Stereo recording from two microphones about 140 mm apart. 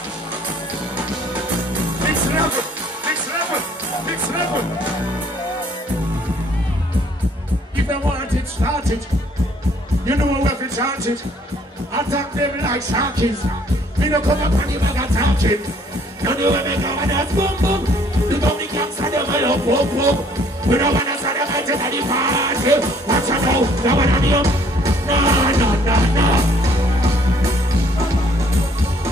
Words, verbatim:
Niks rappen, niks rappen, niks rappen. If they want it, start it. You know where to chant it. Attack them like sharkies. Me no come up and you bag attacking. You know where me go and that's boom boom. You don't be can't stand them and up boom boom. We don't want to stand them and take the party. Watch out now, that one on you. No, no, no, no.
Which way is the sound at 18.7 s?
25° right (ahead or behind).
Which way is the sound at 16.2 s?
25° right (ahead or behind).